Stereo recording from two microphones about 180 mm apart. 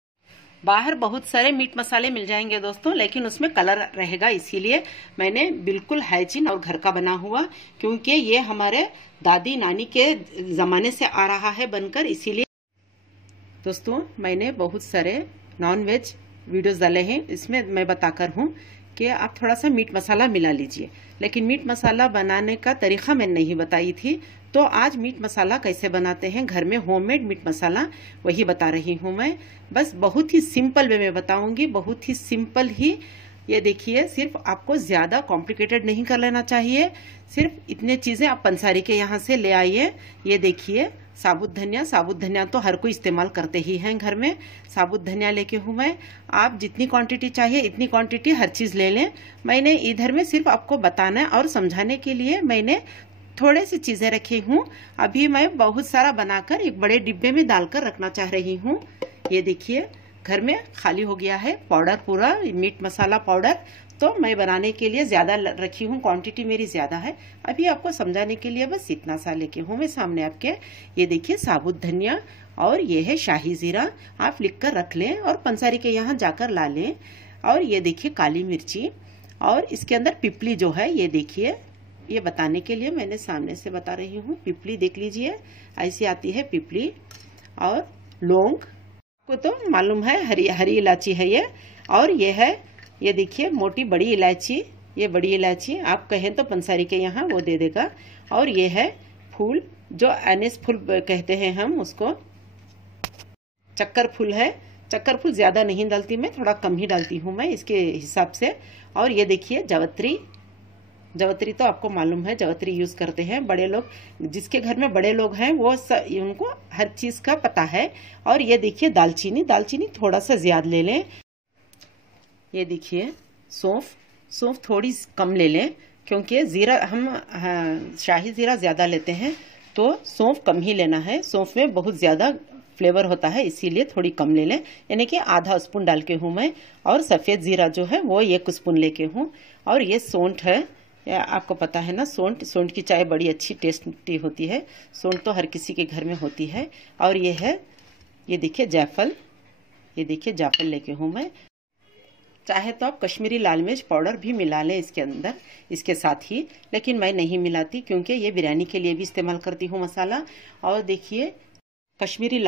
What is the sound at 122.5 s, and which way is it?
A woman's voice, 50° right (ahead or behind).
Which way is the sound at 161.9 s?
40° right (ahead or behind).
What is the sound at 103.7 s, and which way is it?
A woman's voice, 45° right (ahead or behind).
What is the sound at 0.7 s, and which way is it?
A woman's voice, 25° left (ahead or behind).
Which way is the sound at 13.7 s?
55° right (ahead or behind).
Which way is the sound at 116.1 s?
45° right (ahead or behind).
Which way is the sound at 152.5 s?
45° right (ahead or behind).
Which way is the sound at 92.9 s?
45° right (ahead or behind).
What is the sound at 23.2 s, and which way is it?
A woman's voice, 60° right (ahead or behind).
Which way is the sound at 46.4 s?
60° right (ahead or behind).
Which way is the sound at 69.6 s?
50° right (ahead or behind).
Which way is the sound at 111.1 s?
45° right (ahead or behind).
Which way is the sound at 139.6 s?
45° right (ahead or behind).